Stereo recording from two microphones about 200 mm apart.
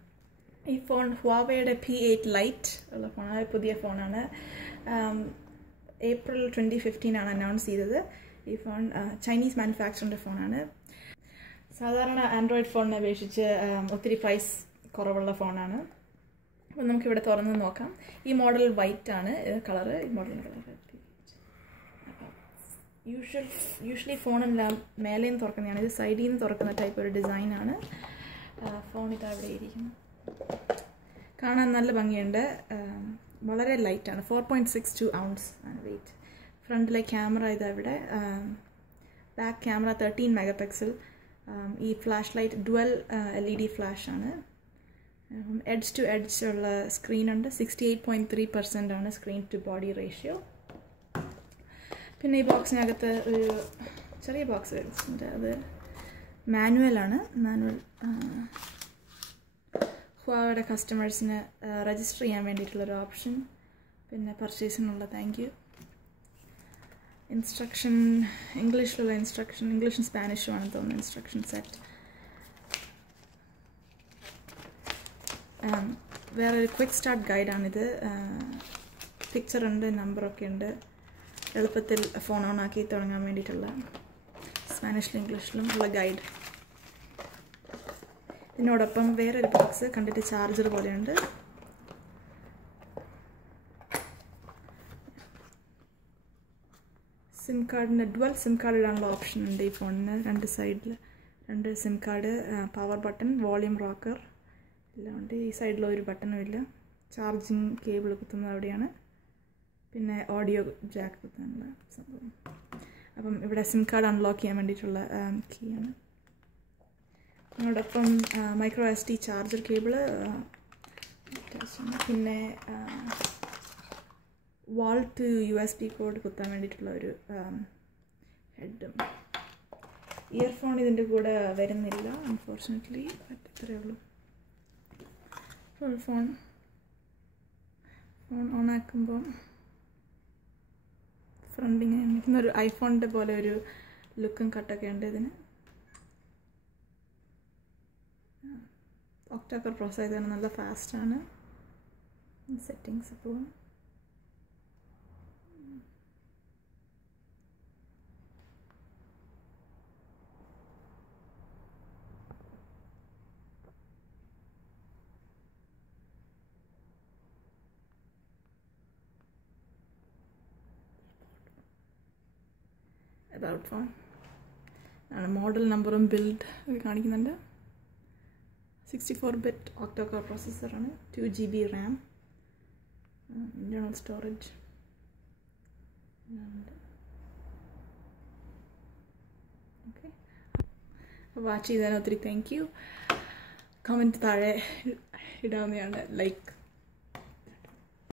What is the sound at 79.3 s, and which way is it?
Speech, 50° right (ahead or behind).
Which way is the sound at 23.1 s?
45° right (ahead or behind).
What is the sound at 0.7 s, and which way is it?
Speech, 45° right (ahead or behind).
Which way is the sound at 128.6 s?
55° right (ahead or behind).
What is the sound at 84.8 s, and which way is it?
Speech, 50° right (ahead or behind).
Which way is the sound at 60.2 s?
50° right (ahead or behind).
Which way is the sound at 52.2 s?
50° right (ahead or behind).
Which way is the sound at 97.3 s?
50° right (ahead or behind).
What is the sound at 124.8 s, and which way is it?
Speech, 50° right (ahead or behind).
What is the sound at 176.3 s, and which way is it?
A woman's voice, 50° right (ahead or behind).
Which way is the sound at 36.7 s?
50° right (ahead or behind).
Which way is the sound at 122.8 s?
5° right (ahead or behind).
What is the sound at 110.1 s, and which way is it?
Speech, 50° right (ahead or behind).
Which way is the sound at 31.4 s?
50° right (ahead or behind).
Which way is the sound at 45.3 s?
50° right (ahead or behind).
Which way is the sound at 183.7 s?
50° right (ahead or behind).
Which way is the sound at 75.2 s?
15° right (ahead or behind).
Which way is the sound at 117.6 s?
50° right (ahead or behind).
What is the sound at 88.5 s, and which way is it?
Speech, 50° right (ahead or behind).